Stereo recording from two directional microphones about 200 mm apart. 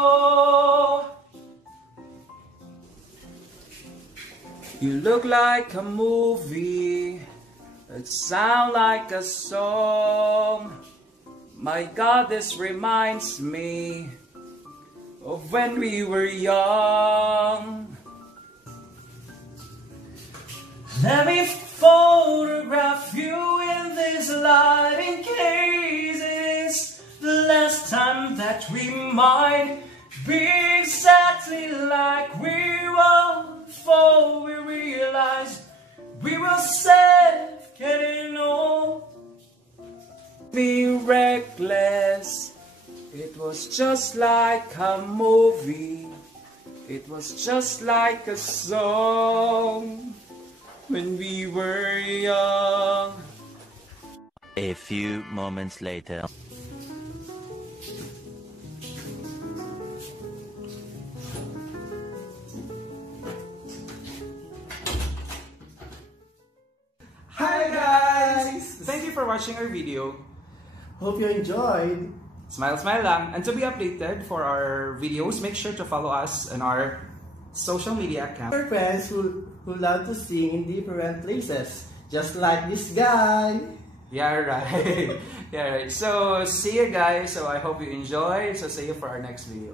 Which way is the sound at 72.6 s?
5° right (ahead or behind).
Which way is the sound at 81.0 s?
15° left (ahead or behind).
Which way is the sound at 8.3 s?
Centre (ahead or behind).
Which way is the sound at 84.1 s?
5° right (ahead or behind).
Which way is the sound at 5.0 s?
Centre (ahead or behind).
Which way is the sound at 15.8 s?
Centre (ahead or behind).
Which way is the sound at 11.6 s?
Centre (ahead or behind).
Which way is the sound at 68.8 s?
5° right (ahead or behind).